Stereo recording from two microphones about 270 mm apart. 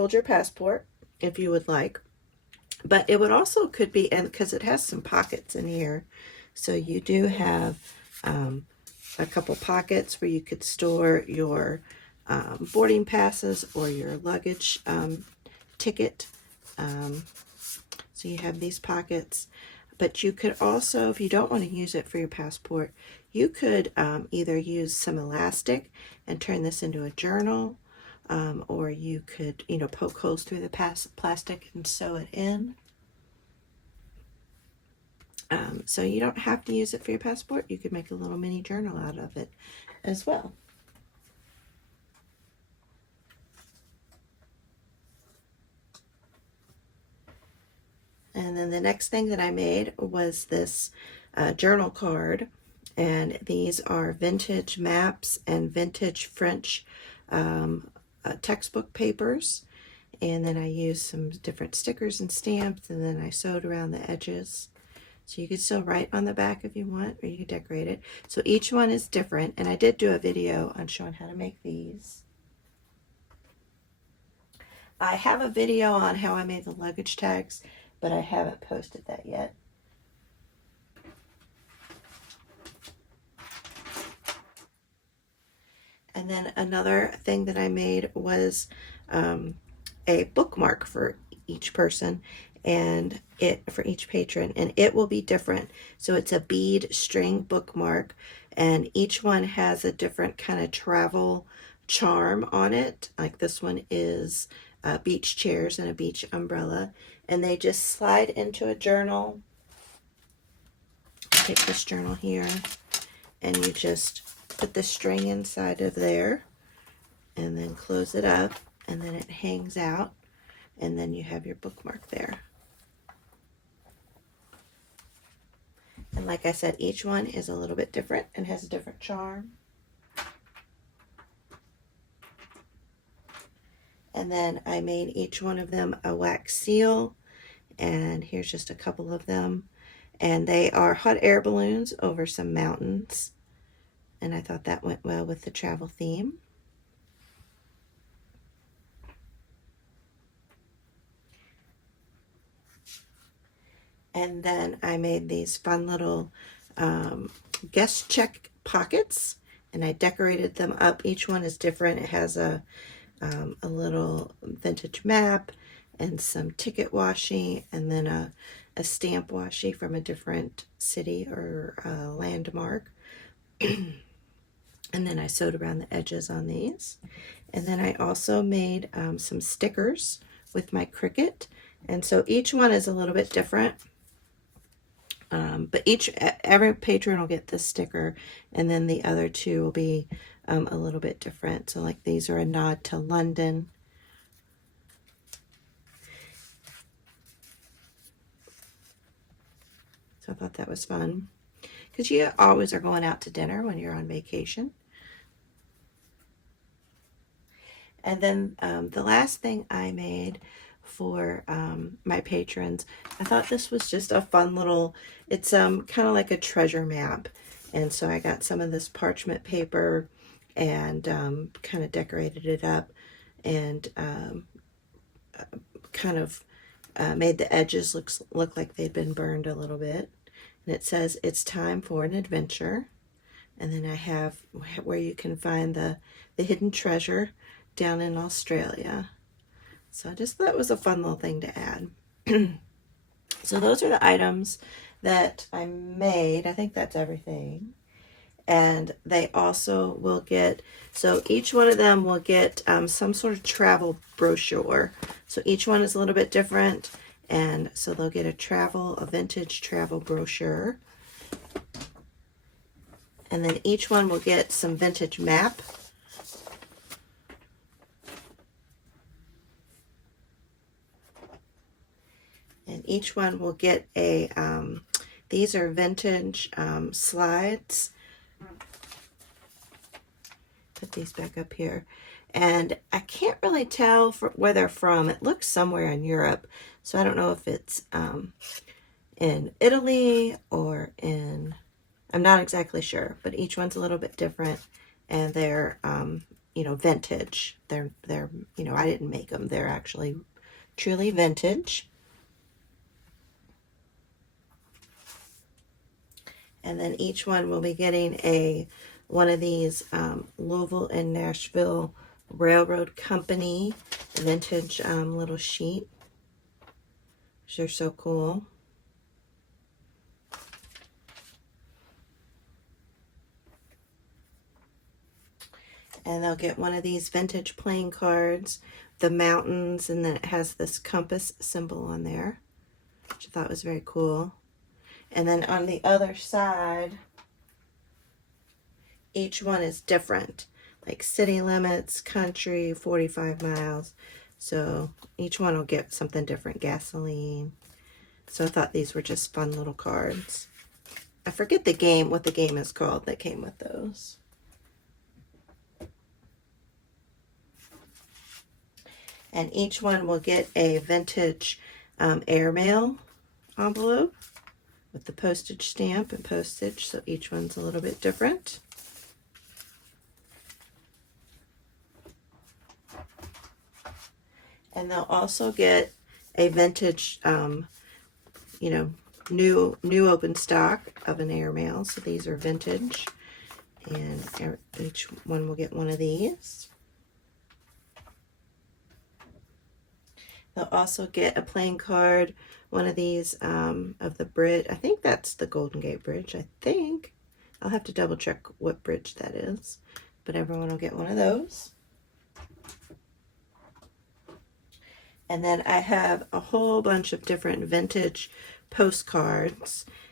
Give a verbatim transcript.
hold your passport if you would like. But it would also could be, and because it has some pockets in here, so you do have um, a couple pockets where you could store your um, boarding passes or your luggage um, ticket. Um, so you have these pockets, but you could also, if you don't want to use it for your passport, you could um, either use some elastic and turn this into a journal, um, or you could, you know, poke holes through the pas plastic and sew it in. Um, so you don't have to use it for your passport. You could make a little mini journal out of it as well. And then the next thing that I made was this uh, journal card. And these are vintage maps and vintage French um, uh, textbook papers. And then I used some different stickers and stamps, and then I sewed around the edges. So you could still write on the back if you want, or you could decorate it. So each one is different, and I did do a video on showing how to make these. I have a video on how I made the luggage tags, but I haven't posted that yet. And then another thing that I made was um, a bookmark for each person, and it for each patron, and it will be different. So it's a bead string bookmark, and each one has a different kind of travel charm on it. Like this one is uh, beach chairs and a beach umbrella, and they just slide into a journal. Take this journal here, and you just put the string inside of there and then close it up, and then it hangs out, and then you have your bookmark there. And like I said, each one is a little bit different and has a different charm. And then I made each one of them a wax seal, and here's just a couple of them. And they are hot air balloons over some mountains. And I thought that went well with the travel theme. And then I made these fun little um, guest check pockets, and I decorated them up. Each one is different. It has a, um, a little vintage map and some ticket washi, and then a, a stamp washi from a different city or uh, landmark. And then I sewed around the edges on these. And then I also made um, some stickers with my Cricut. And so each one is a little bit different. Um, but each, every patron will get this sticker, and then the other two will be um, a little bit different. So like these are a nod to London. So I thought that was fun, because you always are going out to dinner when you're on vacation. And then um, the last thing I made for um, my patrons, I thought this was just a fun little, it's um kind of like a treasure map. And so I got some of this parchment paper and um, kind of decorated it up and um, kind of uh, made the edges look, look like they'd been burned a little bit. And it says, it's time for an adventure. And then I have where you can find the, the hidden treasure down in Australia. So I just thought it was a fun little thing to add. So those are the items that I made. I think that's everything. And they also will get, so each one of them will get um, some sort of travel brochure. So each one is a little bit different. And so they'll get a travel, a vintage travel brochure. And then each one will get some vintage map. And each one will get a, um, these are vintage um, slides. Put these back up here. And I can't really tell for where they're from. It looks somewhere in Europe. So I don't know if it's um, in Italy or in, I'm not exactly sure. But each one's a little bit different. And they're, um, you know, vintage. They're, they're, you know, I didn't make them. They're actually truly vintage. And then each one will be getting a one of these um, Louisville and Nashville Railroad Company vintage um, little sheet, which are so cool. And they'll get one of these vintage playing cards, the mountains, and then it has this compass symbol on there, which I thought was very cool. And then on the other side, each one is different, like city limits, country, forty-five miles. So each one will get something different, gasoline. So I thought these were just fun little cards. I forget the game, what the game is called that came with those. And each one will get a vintage um, airmail envelope with the postage stamp and postage, so each one's a little bit different. And they'll also get a vintage, um, you know, new new open stock of an airmail. So these are vintage, and each one will get one of these. They'll also get a playing card, one of these um, of the bridge. I think that's the Golden Gate Bridge, I think. I'll have to double check what bridge that is. But everyone will get one of those. And then I have a whole bunch of different vintage postcards.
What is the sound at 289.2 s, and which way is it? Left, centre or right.
Speech, left.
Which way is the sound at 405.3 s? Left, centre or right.
Left.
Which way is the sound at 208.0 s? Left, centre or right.
Left.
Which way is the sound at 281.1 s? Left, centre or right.
Left.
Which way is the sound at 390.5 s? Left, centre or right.
Left.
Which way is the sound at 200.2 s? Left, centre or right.
Left.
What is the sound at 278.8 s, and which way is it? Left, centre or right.
Pigeon, centre.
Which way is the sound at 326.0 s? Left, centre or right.
Left.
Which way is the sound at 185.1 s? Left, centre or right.
Left.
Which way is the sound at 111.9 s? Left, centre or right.
Left.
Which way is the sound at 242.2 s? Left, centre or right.
Left.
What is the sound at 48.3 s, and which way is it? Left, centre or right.
Speech, left.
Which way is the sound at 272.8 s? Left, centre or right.
Left.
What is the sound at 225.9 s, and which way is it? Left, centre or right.
Speech, left.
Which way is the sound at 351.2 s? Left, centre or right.
Left.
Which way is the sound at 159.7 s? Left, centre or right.
Left.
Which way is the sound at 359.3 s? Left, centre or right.
Left.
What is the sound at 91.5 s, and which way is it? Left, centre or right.
Speech, left.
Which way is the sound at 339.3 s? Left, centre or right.
Left.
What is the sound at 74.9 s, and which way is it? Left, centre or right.
Speech, left.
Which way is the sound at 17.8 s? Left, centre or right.
Left.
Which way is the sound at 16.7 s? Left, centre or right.
Left.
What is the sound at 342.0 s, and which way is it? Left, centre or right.
Speech, left.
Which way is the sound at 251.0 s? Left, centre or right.
Left.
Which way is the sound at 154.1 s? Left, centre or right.
Left.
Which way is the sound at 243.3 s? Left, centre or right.
Left.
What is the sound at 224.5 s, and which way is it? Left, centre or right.
Burping, left.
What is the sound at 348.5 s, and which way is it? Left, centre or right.
Speech, left.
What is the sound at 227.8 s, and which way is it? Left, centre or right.
Speech, left.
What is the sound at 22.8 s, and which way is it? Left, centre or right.
Speech, left.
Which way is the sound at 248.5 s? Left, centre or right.
Left.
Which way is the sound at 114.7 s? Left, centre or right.
Left.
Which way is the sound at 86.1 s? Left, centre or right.
Left.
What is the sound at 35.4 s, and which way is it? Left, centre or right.
Speech, left.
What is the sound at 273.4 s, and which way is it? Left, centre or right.
Speech, left.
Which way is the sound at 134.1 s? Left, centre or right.
Left.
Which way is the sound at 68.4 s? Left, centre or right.
Left.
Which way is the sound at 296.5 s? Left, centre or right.
Left.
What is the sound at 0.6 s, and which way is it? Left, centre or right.
Speech, left.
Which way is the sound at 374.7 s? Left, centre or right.
Left.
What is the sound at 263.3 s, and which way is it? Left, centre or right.
Speech, left.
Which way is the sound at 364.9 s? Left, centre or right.
Left.